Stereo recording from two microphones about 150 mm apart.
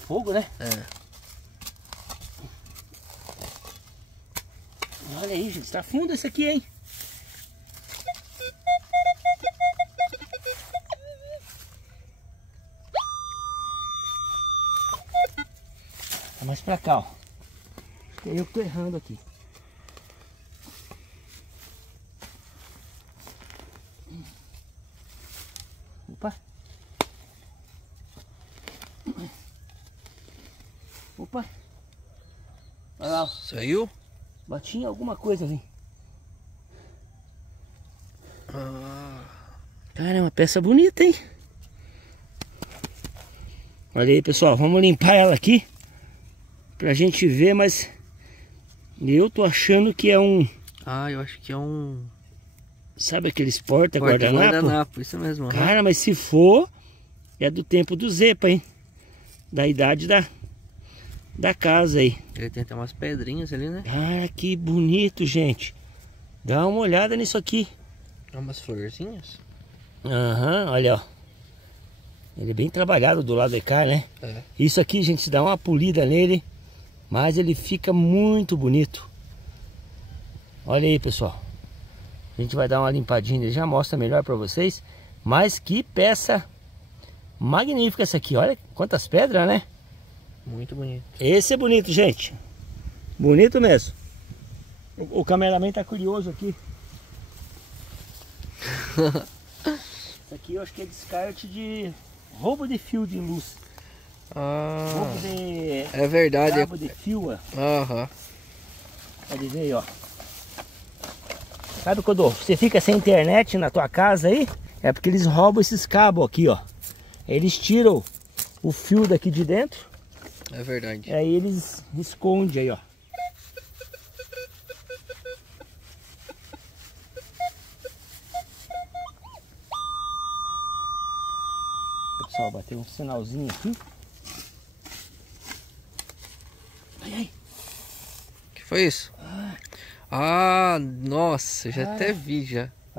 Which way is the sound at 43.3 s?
65° right (ahead or behind).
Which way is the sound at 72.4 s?
40° right (ahead or behind).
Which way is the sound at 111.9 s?
Centre (ahead or behind).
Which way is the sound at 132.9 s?
30° left (ahead or behind).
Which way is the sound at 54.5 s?
5° left (ahead or behind).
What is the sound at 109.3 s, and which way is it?
Speech, 10° right (ahead or behind).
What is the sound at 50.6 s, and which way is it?
Speech, 5° left (ahead or behind).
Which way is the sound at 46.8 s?
75° right (ahead or behind).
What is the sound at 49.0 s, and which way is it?
Speech, 65° right (ahead or behind).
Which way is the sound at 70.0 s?
35° right (ahead or behind).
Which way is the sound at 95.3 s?
45° right (ahead or behind).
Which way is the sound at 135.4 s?
15° right (ahead or behind).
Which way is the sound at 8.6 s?
50° right (ahead or behind).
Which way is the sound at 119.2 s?
10° left (ahead or behind).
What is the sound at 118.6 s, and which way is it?
Speech, 25° left (ahead or behind).